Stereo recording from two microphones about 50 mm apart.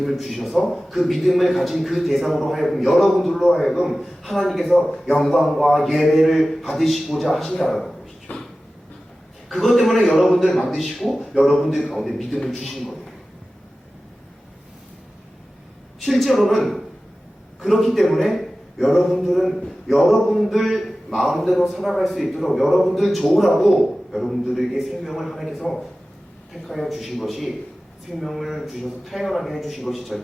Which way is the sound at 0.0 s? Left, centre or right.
Centre.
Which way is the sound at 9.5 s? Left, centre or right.
Centre.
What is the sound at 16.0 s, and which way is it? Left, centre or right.
A man's voice, centre.